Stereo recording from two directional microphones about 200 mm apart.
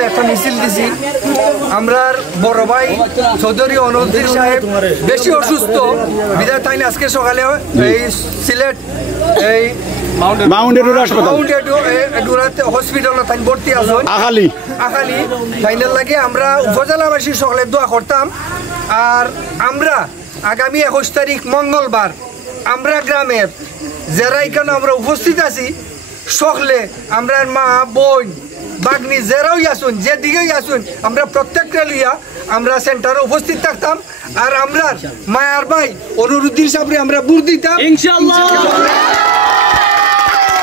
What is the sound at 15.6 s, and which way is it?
A man's voice, 10° right (ahead or behind).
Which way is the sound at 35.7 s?
30° left (ahead or behind).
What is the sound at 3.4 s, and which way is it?
A man's voice, 10° right (ahead or behind).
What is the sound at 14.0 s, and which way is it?
Speech, 10° left (ahead or behind).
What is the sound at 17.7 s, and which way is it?
Speech, 30° right (ahead or behind).